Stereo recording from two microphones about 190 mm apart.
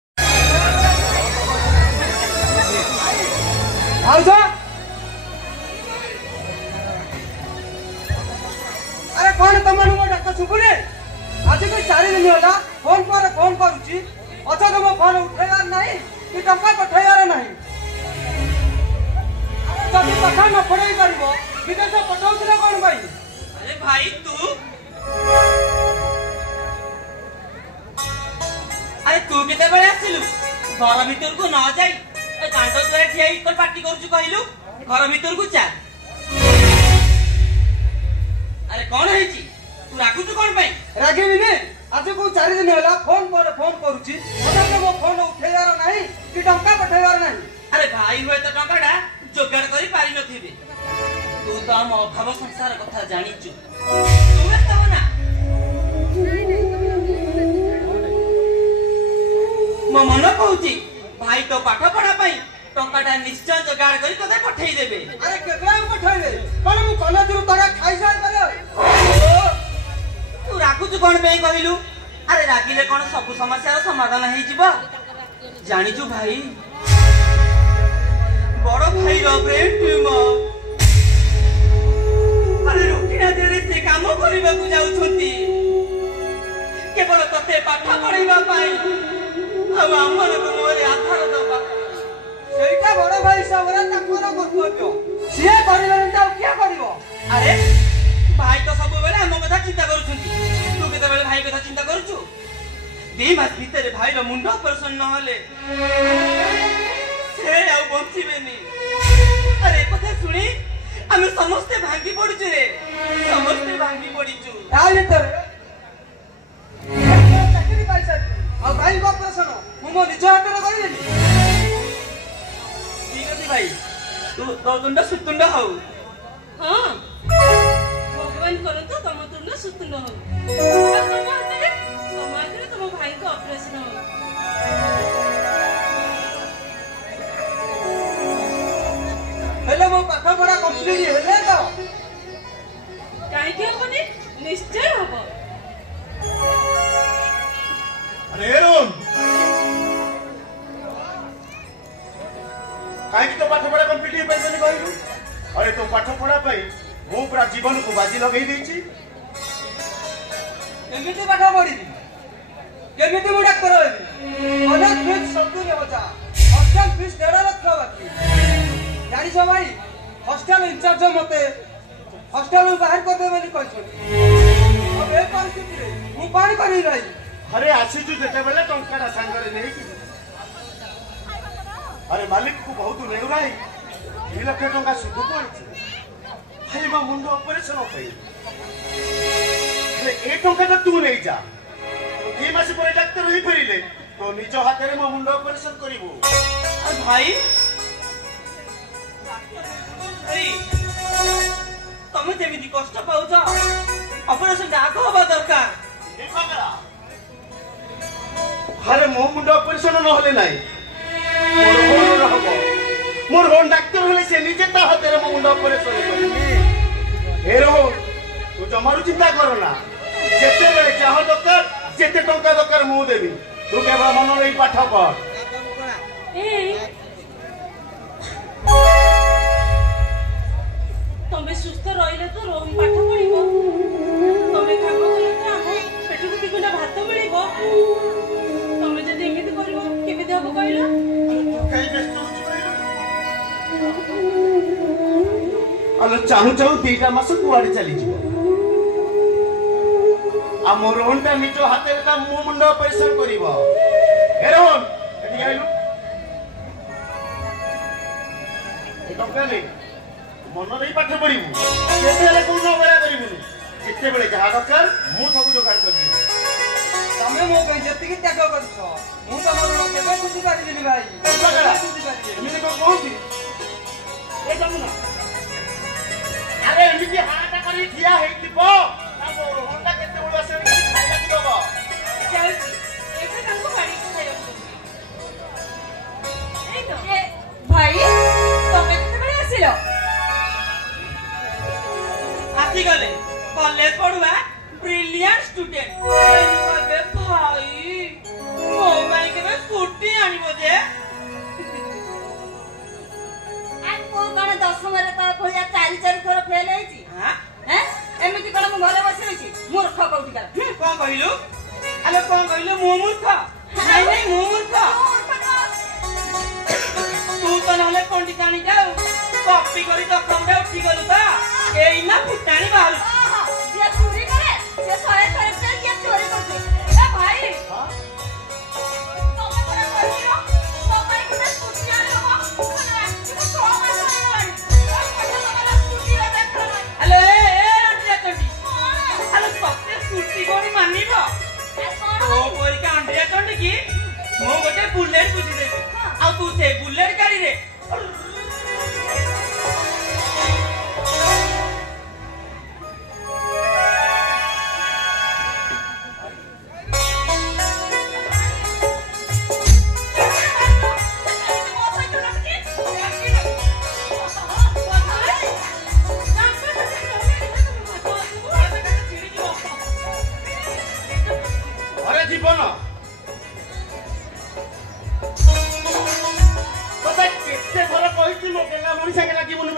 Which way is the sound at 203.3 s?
35° right (ahead or behind).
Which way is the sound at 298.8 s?
30° right (ahead or behind).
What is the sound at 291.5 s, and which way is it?
Music, 30° right (ahead or behind).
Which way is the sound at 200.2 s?
35° right (ahead or behind).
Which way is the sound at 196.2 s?
30° right (ahead or behind).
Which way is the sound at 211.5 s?
35° right (ahead or behind).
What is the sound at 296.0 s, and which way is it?
Music, 30° right (ahead or behind).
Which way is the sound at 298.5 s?
50° right (ahead or behind).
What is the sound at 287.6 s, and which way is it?
Music, 30° right (ahead or behind).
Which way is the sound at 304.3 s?
30° right (ahead or behind).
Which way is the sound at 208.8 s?
30° right (ahead or behind).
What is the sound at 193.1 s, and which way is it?
Speech, 30° right (ahead or behind).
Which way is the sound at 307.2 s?
30° right (ahead or behind).